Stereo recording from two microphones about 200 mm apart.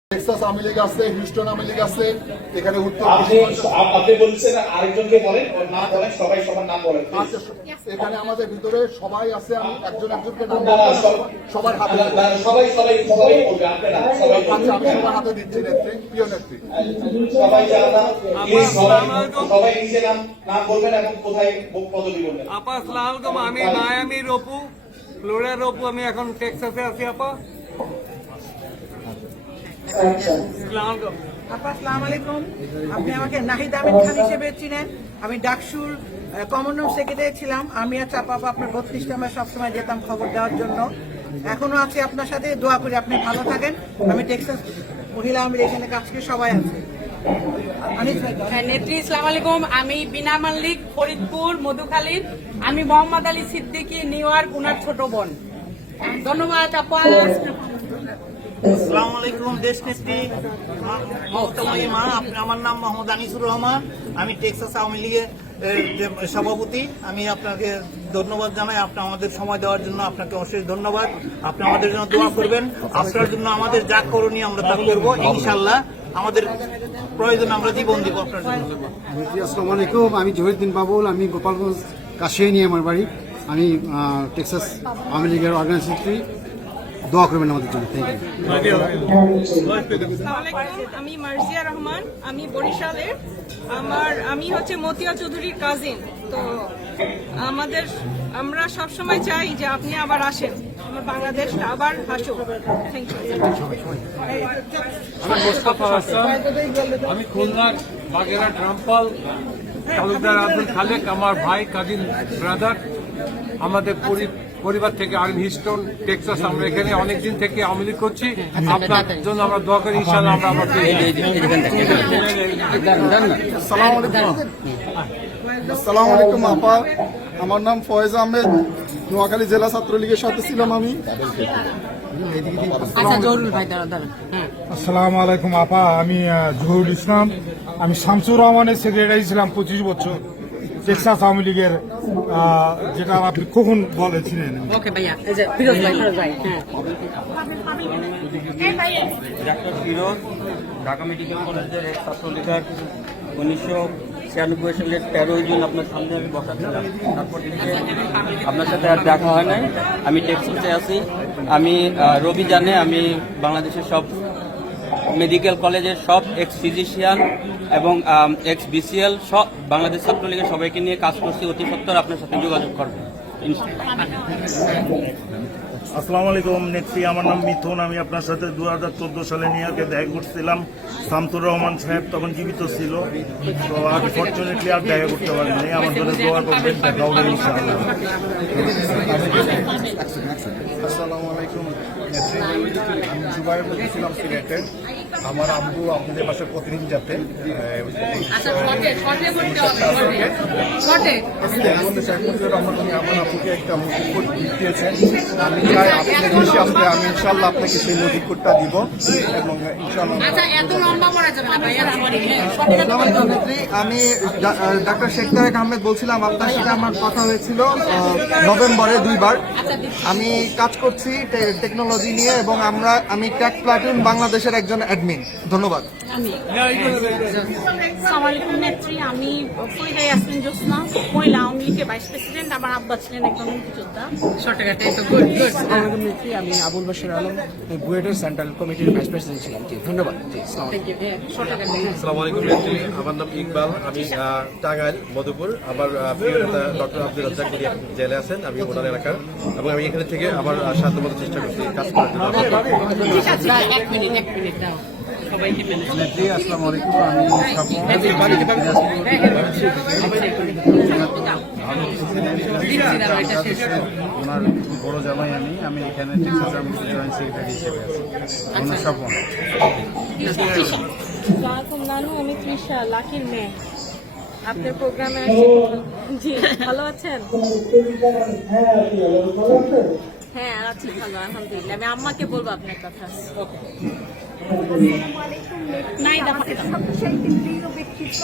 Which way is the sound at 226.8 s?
30° right (ahead or behind).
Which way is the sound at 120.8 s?
35° left (ahead or behind).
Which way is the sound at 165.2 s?
5° right (ahead or behind).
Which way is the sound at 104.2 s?
35° right (ahead or behind).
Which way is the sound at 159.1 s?
Centre (ahead or behind).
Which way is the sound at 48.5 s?
10° right (ahead or behind).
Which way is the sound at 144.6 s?
55° right (ahead or behind).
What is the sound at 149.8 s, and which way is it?
Speech, 15° left (ahead or behind).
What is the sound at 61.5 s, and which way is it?
A man's voice, 10° right (ahead or behind).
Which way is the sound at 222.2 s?
5° left (ahead or behind).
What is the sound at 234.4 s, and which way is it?
Speech, 60° right (ahead or behind).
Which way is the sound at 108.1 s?
35° left (ahead or behind).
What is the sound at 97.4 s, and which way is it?
Speech, centre (ahead or behind).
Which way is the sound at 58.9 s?
10° right (ahead or behind).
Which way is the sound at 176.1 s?
10° right (ahead or behind).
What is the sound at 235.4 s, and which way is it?
Speech, 45° right (ahead or behind).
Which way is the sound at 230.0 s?
5° left (ahead or behind).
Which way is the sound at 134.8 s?
5° left (ahead or behind).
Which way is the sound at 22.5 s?
Centre (ahead or behind).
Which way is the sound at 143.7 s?
Centre (ahead or behind).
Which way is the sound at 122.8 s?
55° left (ahead or behind).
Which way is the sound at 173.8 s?
35° right (ahead or behind).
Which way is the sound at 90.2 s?
Centre (ahead or behind).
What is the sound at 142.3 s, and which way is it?
Speech, 15° left (ahead or behind).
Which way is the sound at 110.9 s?
Centre (ahead or behind).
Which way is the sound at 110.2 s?
10° left (ahead or behind).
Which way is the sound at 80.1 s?
Centre (ahead or behind).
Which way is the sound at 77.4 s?
Centre (ahead or behind).